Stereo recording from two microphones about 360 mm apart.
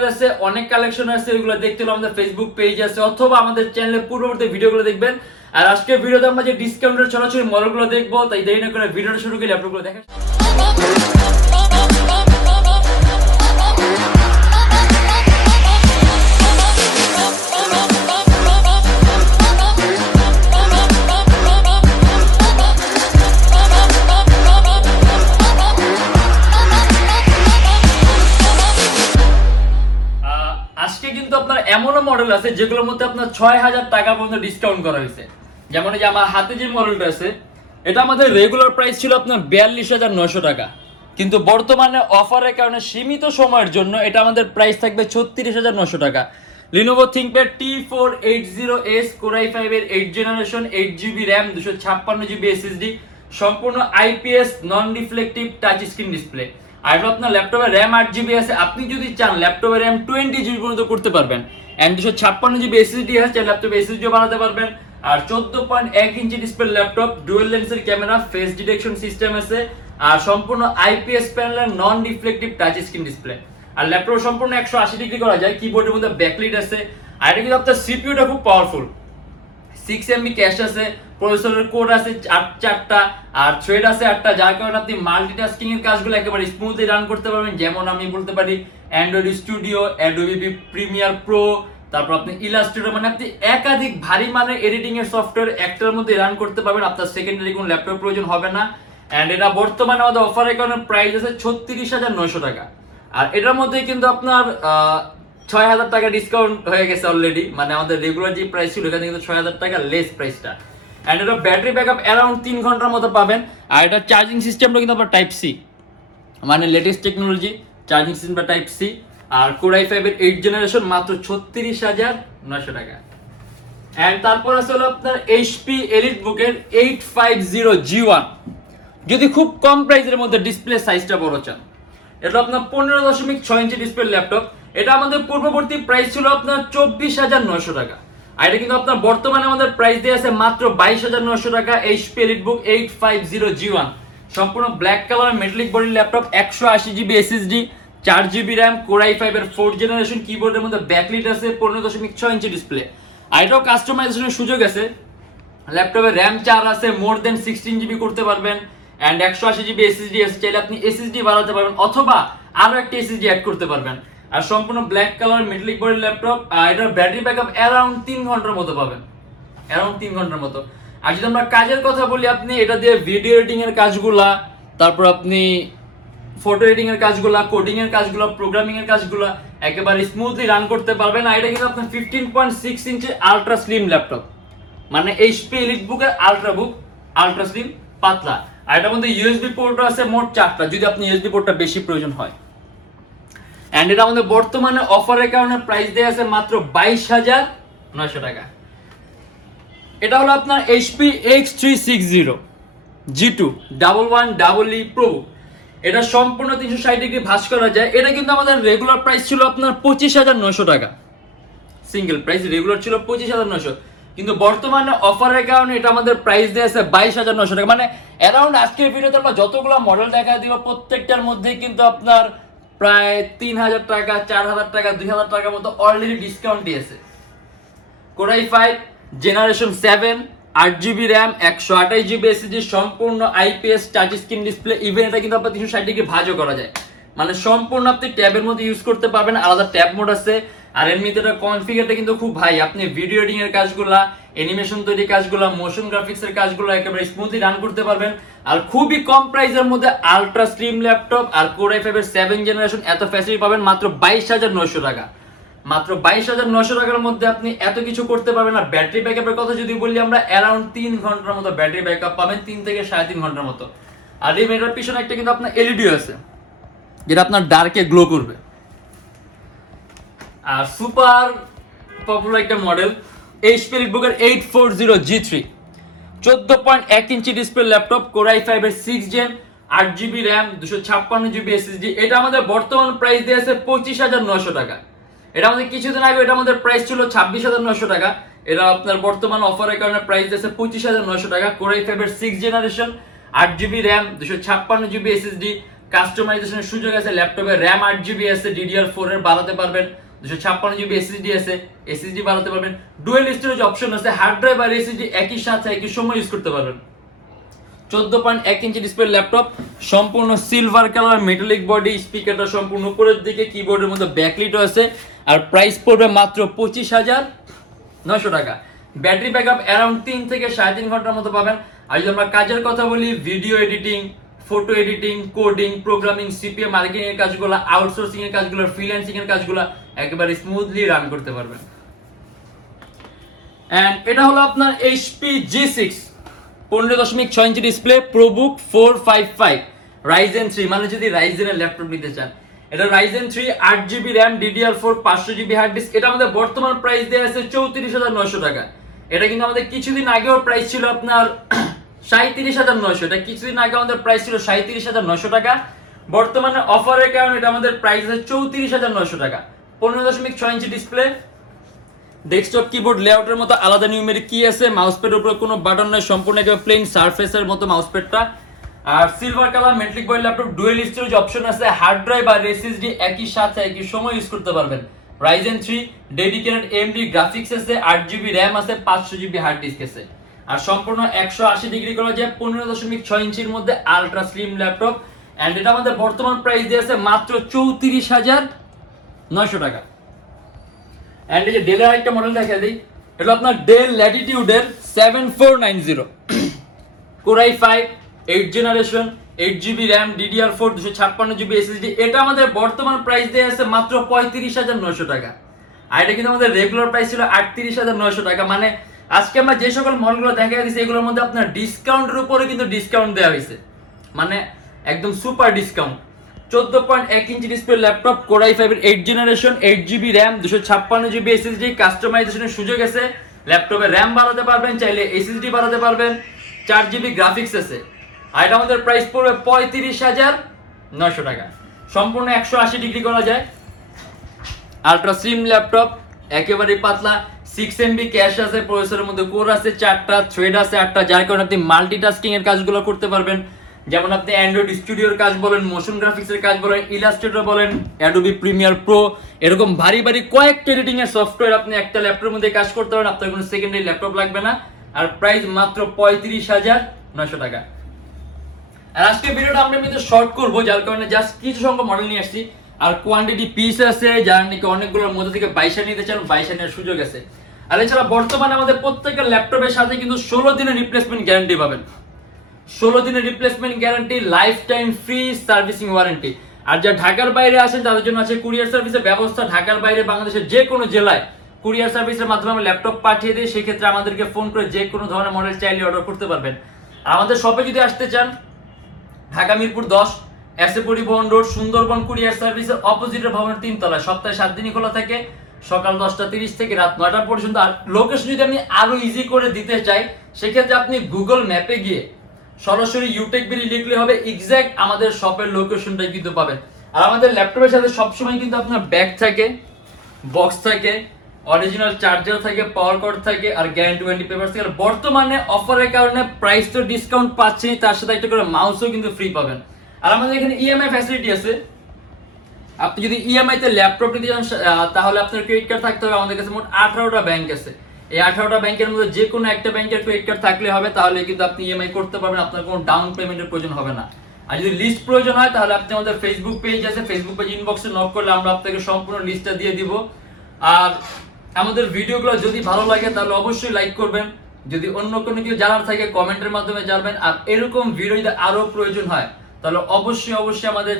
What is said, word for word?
আছে অনেক কালেকশন আছে, ওইগুলো দেখতে হলে আমাদের ফেসবুক পেজ আছে অথবা আমাদের চ্যানেলে পূর্ববর্তী ভিডিওগুলো দেখবেন। আর আজকে ভিডিওতে আমরা যে ডিসকাউন্টের সরাসরি মডেলগুলো দেখবো, তাই দেরি না করে ভিডিওটা শুরু করি। আপনাগুলো দেখা এমন মডেল আছে যেগুলোর মধ্যে আপনার ছয় হাজার টাকা পর্যন্ত ডিসকাউন্ট করা হয়েছে। যেমন যে আমার হাতে যে মডেলটা আছে, এটা আমাদের রেগুলার প্রাইস ছিল আপনার বিয়াল্লিশ হাজার নয়শো টাকা, কিন্তু বর্তমানে অফারের কারণে সীমিত সময়ের জন্য এটা আমাদের প্রাইস থাকবে ছত্রিশ হাজার নয়শো টাকা। Lenovo ThinkPad T four eight zero S core I five এর eight generation, eight GB RAM, দুশো ছাপ্পান্ন জিবি এসএসডি, সম্পূর্ণ আইপিএস নন রিফ্লেকটিভ টাচ স্ক্রিন ডিসপ্লে। আর আপনার ল্যাপটপে র্যাম আট জিবি আছে, আপনি যদি চান ল্যাপটপে র্যাম টোয়েন্টি জিবি পর্যন্ত করতে পারবেন। অ্যান্ড দুশো ছাপ্পান্ন জিবি এসএসডি আছে, ল্যাপটপে এসএসডিও বানাতে পারবেন। আর চোদ্দ পয়েন্ট এক ইঞ্চি ডিসপ্লে ল্যাপটপ, ডুয়েল লেন্সের ক্যামেরা, ফেস ডিটেকশন সিস্টেম আছে, আর সম্পূর্ণ আইপিএস প্যানেলের নন রিফ্লেকটিভ টাচ স্ক্রিন ডিসপ্লে। আর ল্যাপটপ সম্পূর্ণ একশো আশি ডিগ্রি করা যায়, কিবোর্ডের মধ্যে ব্যাকলাইট আছে। আর এটা কিন্তু আপনার সিপিইউটা খুব পাওয়ারফুল, সিক্স এমবি ক্যাশ আছে, প্রসেসরের কোড আছে চারটা, আর থ্রেড আছে আটটা, যার কারণে আপনি মাল্টিটাস্কিং এর কাজগুলো একেবারে স্মুথলি রান করতে পারবেন। যেমন আমি বলতে পারি Android studio, Adobe Premiere Pro, তারপর আপনি ইলাস্ট্রেটর, মানে আপনি একাধিক ভারী মানের এডিটিং এর সফটওয়্যার একটার মধ্যে রান করতে পারবেন। আপনার সেকেন্ডারি কোনো ল্যাপটপ প্রয়োজন হবে না। অ্যান্ড এটা বর্তমানে আমাদের অফারের কারণে প্রাইস আছে ছত্রিশ হাজার নয়শো টাকা। আর এটার মধ্যে কিন্তু আপনার ছয় হাজার টাকা ডিসকাউন্ট হয়ে গেছে অলরেডি, মানে আমাদের রেগুলার যে প্রাইস ছিল এখানে কিন্তু ছয় হাজার টাকা লেস প্রাইসটা। অ্যান্ড এটা ব্যাটারি ব্যাকআপ অ্যারাউন্ড তিন ঘন্টার মতো পাবেন। আর এটা চার্জিং সিস্টেমটা কিন্তু আপনার টাইপ সি, মানে লেটেস্ট টেকনোলজি চার্জিং সিস্টেমটা type C. R core I five এর এইট জেনারেশন মাত্র ছত্রিশ হাজার নয়শো টাকা। অ্যান্ড তারপর আছে হলো আপনার এইচপি এলিটবুকের এইট ফাইভ জিরো জি ওয়ান, যদি খুব কম প্রাইসের মধ্যে ডিসপ্লে সাইজটা বড় চান। এটা আপনার পনেরো দশমিক ছয় ইঞ্চি ডিসপ্লে ল্যাপটপ। এটা আমাদের পূর্ববর্তী প্রাইস ছিল আপনার চব্বিশ হাজার নয়শো টাকা, আর এটা কিন্তু আপনার বর্তমানে আমাদের প্রাইস দিয়ে আছে মাত্র বাইশ হাজার নয়শো টাকা। HP EliteBook eight five zero জি ওয়ান, সম্পূর্ণ black colour metallic body laptop, একশো আশি জিবি এসএসডি, চার GB RAM, core I five এর ফোর্থ জেনারেশন, কিবোর্ডের মধ্যে ব্যাকলাইট আছে, পনেরো দশমিক ছয় ইঞ্চি ডিসপ্লে। আর এটাও কাস্টমাইজেশনের সুযোগ আছে, ল্যাপটপে র্যাম চার আছে, মোর দেন সিক্সটিন জিবি করতে পারবেন। অ্যান্ড একশো আশি জিবি এসএসডি আছে, চাইলে আপনি এসএসডি বাড়াতে পারবেন অথবা আরো একটা এসএসডি অ্যাড করতে পারবেন। আর সম্পূর্ণ black colour metallic body laptop. আর এটার ব্যাটারি ব্যাকআপ অ্যারাউন্ড তিন ঘন্টার মতো পাবেন, অ্যারাউন্ড তিন ঘন্টার মতো। আর যদি আমরা কাজের কথা বলি, আপনি এটা দিয়ে ভিডিও এডিটিং এর কাজগুলা, তারপর আপনি ফটো এডিটিং এর কাজগুলা, কোডিং এর কাজগুলো, প্রোগ্রামিং এর কাজগুলো একেবারে স্মুথলি রান করতে পারবেন। আর এটা কিন্তু আপনার fifteen point six inch ultra slim laptop, মানে এইচপি এলিটবুকের আলট্রা বুক, আলট্রা স্লিম, পাতলা। আর এটার মধ্যে ইউএসবি পোর্টও আছে মোট চারটা, যদি আপনি ইউএসবি পোর্টটা বেশি প্রয়োজন হয়। অ্যান্ড এটা আমাদের বর্তমানে অফারের কারণে প্রাইস দেওয়া আছে মাত্র বাইশ হাজার নয়শো টাকা। এটা হলো আপনার HP x three six zero জি two double one double E pro. এটা সম্পূর্ণ তিনশো ষাট ডিগ্রি ভাঁজ করা যায়। এটা কিন্তু আমাদের রেগুলার প্রাইস ছিল আপনার পঁচিশ হাজার নয়শো টাকা, সিঙ্গেল প্রাইস রেগুলার ছিল পঁচিশ হাজার নয়শো, কিন্তু বর্তমানে অফারের কারণে এটা আমাদের প্রাইস দেওয়া আছে বাইশ হাজার নয়শো টাকা। মানে অ্যারাউন্ড আজকের ভিডিওতে আমরা যতগুলো মডেল দেখা দিব প্রত্যেকটার মধ্যে কিন্তু আপনার প্রায় তিন হাজার টাকা, চার হাজার টাকা, দুই হাজার টাকার মতো অলরেডি ডিসকাউন্ট দিয়েছে। Core I five generation seven, আট জিবি র্যাম, একশো আঠাশ জিবি এসএসডি, সম্পূর্ণ IPS touch screen display. Even এটা কিন্তু আপনার তিনশো ষাট ডিগ্রি ভাঁজও করা যায়, মানে সম্পূর্ণ আপনি ট্যাবের মধ্যে ইউজ করতে পারবেন, আলাদা ট্যাব মোড আছে। আর এমনিতে এটা কনফিগারটা কিন্তু খুব ভাই, আপনি ভিডিও এডিটিং এর কাজগুলা, অ্যানিমেশন তৈরি কাজগুলা, মোশন গ্রাফিক্স এর কাজগুলো একেবারে স্মুথলি রান করতে পারবেন। আর খুবই কম প্রাইসের মধ্যে ultra slim laptop R core I five এর সেভেন জেনারেশন এত ফ্যাসিলিটি পাবেন মাত্র বাইশ হাজার নয়শো টাকা। মাত্র বাইশ হাজার নয়শো টাকার মধ্যে আপনি এত কিছু করতে পারবেন। আর ব্যাটারি ব্যাকআপের কথা যদি বলি আমরা, অ্যারাউন্ড তিন ঘন্টার মতো ব্যাটারি ব্যাকআপ পাবেন, তিন থেকে সাড়ে তিন ঘন্টার মতো। আর এই মেটার পিছনে একটা কিন্তু আপনার এলইডি আছে, যেটা আপনার ডার্কে গ্লো করবে। আর সুপার পপুলার একটা model HP এলিটবুকের eight four zero জি থ্রি চোদ্দ পয়েন্ট এক inch display laptop, core I five এর সিক্স জেন, আট জিবি র্যাম, দুশো ছাপ্পান্ন জিবি এসএসডি। এটা আমাদের বর্তমান প্রাইস দিয়ে আছে পঁচিশ হাজার নয়শো টাকা। এটা আমাদের কিছুদিন আগে এটা আমাদের প্রাইস ছিল ছাব্বিশ হাজার নয়শো টাকা। এটা আপনার বর্তমান অফারের কারণে প্রাইস দিয়েছে পঁচিশ হাজার নয়শো টাকা। কোর আই ফাইভ এর সিক্স জেনারেশন, আট জিবি র্যাম, দুশো ছাপ্পান্ন জিবি এসএসডি। কাস্টমাইজেশনের সুযোগ আছে, ল্যাপটপে র্যাম আট জিবি আছে, ডিডিআর ফোর এর বাড়াতে পারবেন, দুশো ছাপ্পান্ন জিবি এসএসডি আছে, এসএসডি বাড়াতে পারবেন, ডুয়েল স্টোরেজ অপশন আছে, হার্ড ড্রাইভ আর এসএসডি একই সাথে একই সময় ইউজ করতে পারবেন। চোদ্দ পয়েন্ট এক ইঞ্চি ডিসপ্লে ল্যাপটপ, সম্পূর্ণ সিলভার কালার, মেটালিক বডি, স্পিকারটা সম্পূর্ণ উপরের দিকে, কিবোর্ডের মধ্যে ব্যাকলিটও আছে, আর প্রাইস পড়বে মাত্র পঁচিশ হাজার নয়শো টাকা। ব্যাটারি ব্যাকআপ অ্যারাউন্ড তিন থেকে সাড়ে তিন ঘন্টার মতো পাবেন। আর যদি আমরা কাজের কথা বলি, video editing, photo editing, coding, programming, CPM marketing এর কাজগুলো, আউটসোর্সিং এর কাজগুলো, ফ্রিল্যান্সিং এর কাজগুলো একেবারে স্মুথলি রান করতে পারবেন। এন্ড এটা হলো আপনার এইচপি জি সিক্স, পনেরো দশমিক ছয় inch display, ProBook four five five, Ryzen three, মানে যদি রাইজেনের ল্যাপটপ নিতে চান, এটা রাইজেন থ্রি, আট জিবি র্যাম, ডিডিআর ফোর, পাঁচশো জিবি হার্ড ডিস্ক। এটা আমাদের বর্তমান প্রাইস দেওয়া আছে চৌত্রিশ হাজার নয়শো টাকা। এটা কিন্তু আমাদের কিছুদিন আগেও প্রাইস ছিল আপনার সাঁত্রিশ হাজার নয়শো। এটা কিছুদিন আগে আমাদের প্রাইস ছিল সাঁত্রিশ হাজার নয়শো টাকা। বর্তমানে অফারের কারণে এটা আমাদের প্রাইস আছে চৌত্রিশ হাজার নয়শো টাকা। পনেরো দশমিক ছয় ইঞ্চি ডিসপ্লে, ডেস্কটপ কিবোর্ড লেআউটের মতো আলাদা নিউমেরিক কি আছে, মাউসপ্যাডের উপরে কোনো বাটন নয়, সম্পূর্ণ একটা প্লেন সারফেসের মতো মাউসপ্যাডটা, আর silver colour metallic body laptop, dual storage option আছে, হার্ড ড্রাইভ আর এসএসডি একই সাথে একই সময় ইউজ করতে পারবেন। Ryzen three, dedicated AMD graphics আছে, আট জিবি র্যাম আছে, পাঁচশো জিবি হার্ড ডিস্ক আছে, আর সম্পূর্ণ একশো আশি ডিগ্রি করা যায়, পনেরো দশমিক ছয় ইঞ্চির মধ্যে আলট্রা স্লিম ল্যাপটপ। এন্ড এটা আমাদের বর্তমান প্রাইস দিয়েছে মাত্র চৌত্রিশ হাজার নয়শো টাকা। এন্ড এই যে ডেলের একটা মডেল দেখা দিই, এটা আপনার del ল্যাটিটিউডের seven four nine zero, core I five, eight generation, eight GB RAM, DDR four, দুশো ছাপ্পান্ন জিবি এসএসডি। এটা আমাদের বর্তমান প্রাইস দিয়ে আছে মাত্র পঁয়ত্রিশ হাজার নয়শো টাকা। আর এটা কিন্তু আমাদের রেগুলার প্রাইস ছিল আটত্রিশ হাজার নয়শো টাকা। মানে আজকে আমরা যে সকল মডেলগুলো দেখা দিচ্ছি এগুলোর মধ্যে আপনার ডিসকাউন্টের উপরে কিন্তু ডিসকাউন্ট দেওয়া হয়েছে, মানে একদম সুপার ডিসকাউন্ট। চোদ্দ পয়েন্ট এক inch display laptop, core I five এর eight generation, eight GB RAM, দুশো ছাপ্পান্ন জিবি এসএসডি। কাস্টমাইজেশনের সুযোগ আছে, ল্যাপটপে র্যাম বাড়াতে পারবেন, চাইলে এসএসডি বাড়াতে পারবেন, চার জিবি গ্রাফিক্স আছে। আর এটা আমাদের প্রাইস পড়বে পঁয়ত্রিশ হাজার নয়শো টাকা। সম্পূর্ণ একশো আশি ডিগ্রি করা যায়, আলট্রা স্লিম ল্যাপটপ, একেবারে পাতলা, সিক্স এমবি ক্যাশ আছে, প্রসেসরের মধ্যে কোর আছে চারটা, থ্রেড আছে আটটা, যার কারণে আপনি মাল্টিটাস্কিং এর কাজগুলো করতে পারবেন। যেমন আপনি অ্যান্ড্রয়েড স্টুডিওর কাজ বলেন, মোশন গ্রাফিক্সের কাজ বলেন, ইলাস্ট্রেটর বলেন, অ্যাডোবি প্রিমিয়ার প্রো, এরকম ভারী ভারী কয়েকটা এডিটিং এর সফটওয়্যার আপনি একটা ল্যাপটপের মধ্যে কাজ করতে পারেন। আপনার কোনো সেকেন্ডারি ল্যাপটপ লাগবে না। আর প্রাইস মাত্র পঁয়ত্রিশ হাজার নয়শো টাকা। আর আজকে ভিডিওটা আমরা এমনিতে শর্ট করবো, যার কারণে জাস্ট কিছু সংখ্যক মডেল নিয়ে আসছি। আর কোয়ান্টিটি পিস আছে, যারা নাকি অনেকগুলোর মধ্যে থেকে বাইশা নিতে চান, বাইশা নেওয়ার সুযোগ আছে। আর এছাড়া বর্তমানে আমাদের প্রত্যেকটা ল্যাপটপের সাথে কিন্তু ষোলো দিনের রিপ্লেসমেন্ট গ্যারান্টি পাবেন। ষোলো দিনের replacement guarantee, life time free servicing warranty. আর যারা ঢাকার বাইরে আছেন তাদের জন্য আছে কুরিয়ার সার্ভিসের ব্যবস্থা। ঢাকার বাইরে বাংলাদেশের যে কোনো জেলায় কুরিয়ার সার্ভিসের মাধ্যমে আমরা ল্যাপটপ পাঠিয়ে দিই। সেক্ষেত্রে আমাদেরকে ফোন করে যে কোনো ধরনের মডেল চাইলে অর্ডার করতে পারবেন। আর আমাদের শপে যদি আসতে চান, ঢাকা মিরপুর দশ, এসএ পরিবহন রোড, সুন্দরবন কুরিয়ার সার্ভিসের অপোজিটের ভবনের তিনতলায়, সপ্তাহে সাত দিনই খোলা থাকে, সকাল দশটা তিরিশ থেকে রাত নয়টা পর্যন্ত। আর লোকেশন যদি আমি আরো ইজি করে দিতে চাই, সেক্ষেত্রে আপনি গুগল ম্যাপে গিয়ে সরাসরি ইউটেক বিডি লিখলে হবে, এক্সাক্ট আমাদের শপের লোকেশনটাই কিন্তু পাবেন। আর আমাদের ল্যাপটপের সাথে সবসময় কিন্তু আপনার ব্যাগ থাকে, বক্স থাকে, অরিজিনাল চার্জার থাকে, পাওয়ার কর্ড থাকে, আর গ্যারান্টি ওয়ারেন্টি পেপার থাকে। আর বর্তমানে অফারের কারণে প্রাইস তো ডিসকাউন্ট পাচ্ছেন, তার সাথে একটা করে মাউসও কিন্তু ফ্রি পাবেন। আর আমাদের এখানে ইএমআই ফ্যাসিলিটি আছে। আপনি যদি ইএমআই তে ল্যাপটপ নিতে চান, তাহলে আপনার ক্রেডিট কার্ড থাকতে হবে। আমাদের কাছে মোট আঠারোটা ব্যাংক আছে। এই আঠারোটা ব্যাংকের মধ্যে যে কোনো একটা ব্যাংকের ক্রেডিট কার্ড থাকলে হবে, তাহলে কিন্তু আপনি ইএমআই করতে পারবেন, আপনার কোনো ডাউন পেমেন্টের প্রয়োজন হবে না। আর যদি লিস্ট প্রয়োজন হয়, তাহলে আপনি আমাদের ফেসবুক পেজ আছে, ফেসবুক পেজ ইনবক্সে নক করলে আমরা আপনাকে সম্পূর্ণ লিস্টটা দিয়ে দিব। আর আমাদের ভিডিওগুলো যদি ভালো লাগে তাহলে অবশ্যই লাইক করবেন। যদি অন্য কোনো কিছু জানার থাকে কমেন্টের মাধ্যমে জানাবেন। আর এরকম ভিডিও যদি আরো প্রয়োজন হয়, তাহলে অবশ্যই অবশ্যই আমাদের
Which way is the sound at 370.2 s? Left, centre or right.
Centre.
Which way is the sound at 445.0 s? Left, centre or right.
Centre.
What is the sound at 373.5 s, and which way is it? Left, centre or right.
A man's voice, centre.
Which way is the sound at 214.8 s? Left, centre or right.
Centre.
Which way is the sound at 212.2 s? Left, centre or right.
Centre.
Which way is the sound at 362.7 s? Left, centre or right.
Centre.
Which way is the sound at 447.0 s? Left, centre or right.
Centre.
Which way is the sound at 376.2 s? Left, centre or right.
Centre.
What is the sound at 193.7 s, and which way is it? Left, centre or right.
A man's voice, centre.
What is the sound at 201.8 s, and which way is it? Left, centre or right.
Speech, centre.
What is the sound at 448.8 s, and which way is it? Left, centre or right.
Speech, centre.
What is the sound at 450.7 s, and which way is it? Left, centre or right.
Speech, centre.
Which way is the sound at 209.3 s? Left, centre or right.
Centre.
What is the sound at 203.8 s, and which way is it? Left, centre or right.
A man's voice, centre.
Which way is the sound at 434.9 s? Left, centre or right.
Centre.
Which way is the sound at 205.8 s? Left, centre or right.
Centre.